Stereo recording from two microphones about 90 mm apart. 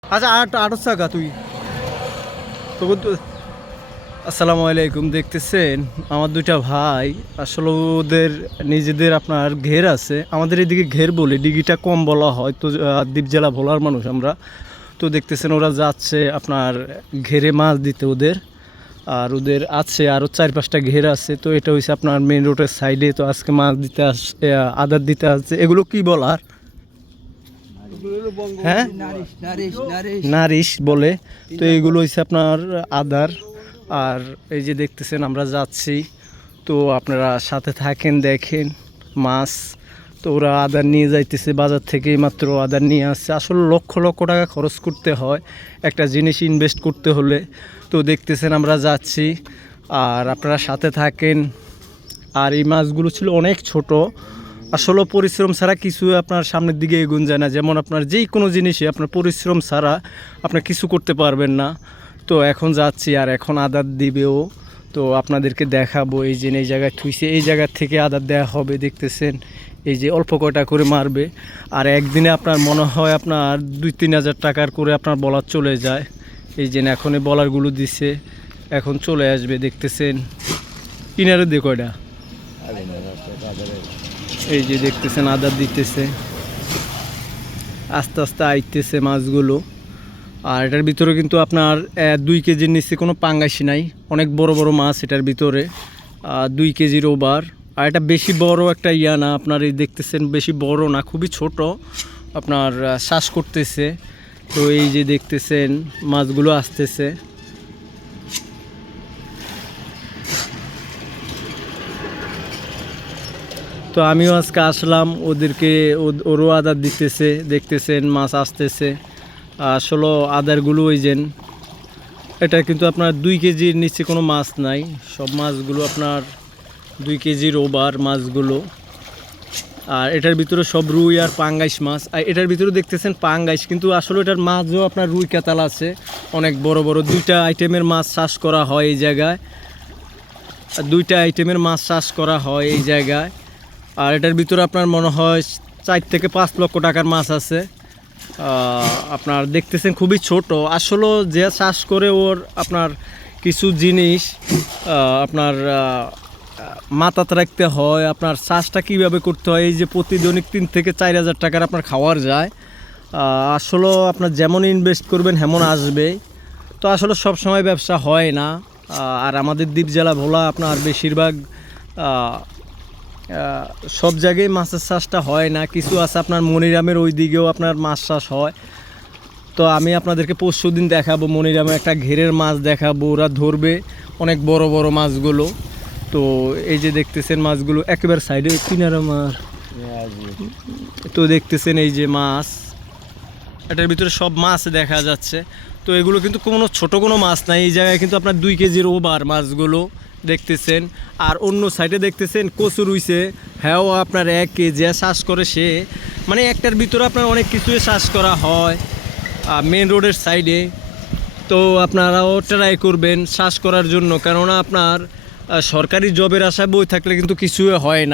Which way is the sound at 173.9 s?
50° right (ahead or behind).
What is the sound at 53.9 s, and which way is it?
Speech, 45° right (ahead or behind).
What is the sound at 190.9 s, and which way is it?
Speech, 40° right (ahead or behind).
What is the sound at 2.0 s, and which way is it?
Vehicle, 90° right.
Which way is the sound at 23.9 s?
90° right.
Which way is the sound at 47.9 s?
25° right (ahead or behind).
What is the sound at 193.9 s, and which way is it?
Speech, 90° left.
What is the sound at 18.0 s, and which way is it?
Speech, 55° right (ahead or behind).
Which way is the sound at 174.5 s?
35° right (ahead or behind).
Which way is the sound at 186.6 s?
20° right (ahead or behind).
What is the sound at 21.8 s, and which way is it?
Speech, 45° right (ahead or behind).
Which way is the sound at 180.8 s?
30° right (ahead or behind).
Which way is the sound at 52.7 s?
80° right.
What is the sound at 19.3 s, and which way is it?
Speech, 75° right (ahead or behind).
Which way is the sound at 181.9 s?
40° right (ahead or behind).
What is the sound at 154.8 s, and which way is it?
Speech, 10° right (ahead or behind).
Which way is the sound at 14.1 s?
30° right (ahead or behind).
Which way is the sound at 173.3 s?
35° right (ahead or behind).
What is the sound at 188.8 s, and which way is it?
Speech, 55° right (ahead or behind).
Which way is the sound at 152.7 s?
15° right (ahead or behind).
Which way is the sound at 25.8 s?
35° right (ahead or behind).